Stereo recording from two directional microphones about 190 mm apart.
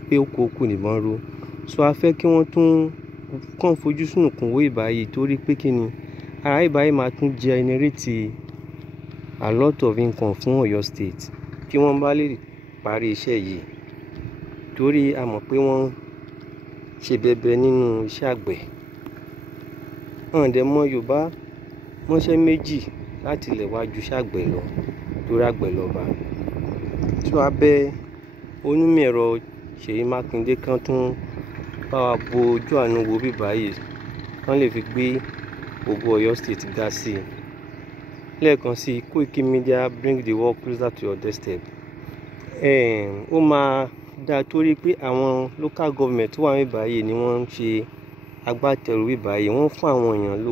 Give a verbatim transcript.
pé oko kù nìbọn ro. So a fẹ́ kí wọ́n tún kàn fojú sùnùkùn wò ìbáyìí torí pé kí ni ara ìbáyìí máa tún generate a lot of income fún Ọ̀yọ́ state kí wọ́n bá lè parí iṣẹ́ yìí torí a mọ̀ pé wọ́n ṣe bẹbẹ nínú iṣẹ́ àgbẹ̀. Hàn dẹ̀ mọ́ Yorùbá mọ́ṣẹ́ méjì láti lè wá ju iṣẹ́ àgbẹ̀ lọ torí àgbẹ̀ lọ́ba. Tí wàá bẹ onímọ̀ ẹ̀rọ Ṣèyí Mákindé kan tún bá wa bo ojú àánú wo bíbáyìí kán lè fi gbé ògo Ọ̀yọ́ state ga sí i. Lẹ́ẹ̀kan sí Koiki Media bring the work closer to your doorstep. Ó máa dá torí pé àwọn local government wà ní báyìí ni wọ́n ń ṣe agbátẹrù bíbáyìí, wọ́n fún àwọn èèyàn lówó.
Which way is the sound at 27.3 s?
20° left (ahead or behind).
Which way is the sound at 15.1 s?
10° left (ahead or behind).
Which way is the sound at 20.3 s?
15° left (ahead or behind).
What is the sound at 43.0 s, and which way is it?
Speech, centre (ahead or behind).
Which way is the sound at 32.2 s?
45° left (ahead or behind).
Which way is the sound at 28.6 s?
5° left (ahead or behind).